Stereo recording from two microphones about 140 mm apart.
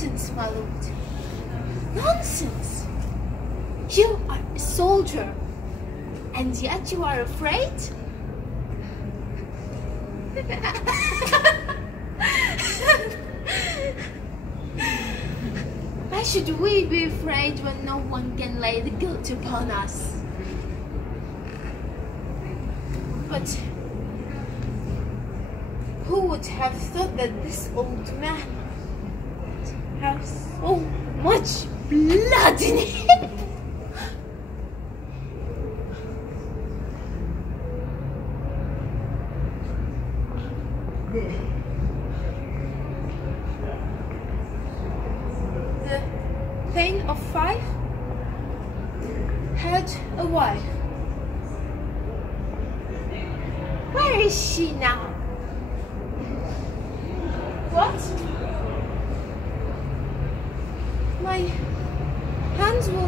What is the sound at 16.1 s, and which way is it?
A woman's voice, 20° right (ahead or behind).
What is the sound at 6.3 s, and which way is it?
A woman's voice, 20° right (ahead or behind).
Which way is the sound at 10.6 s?
20° right (ahead or behind).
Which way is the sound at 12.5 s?
15° right (ahead or behind).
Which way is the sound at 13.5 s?
20° right (ahead or behind).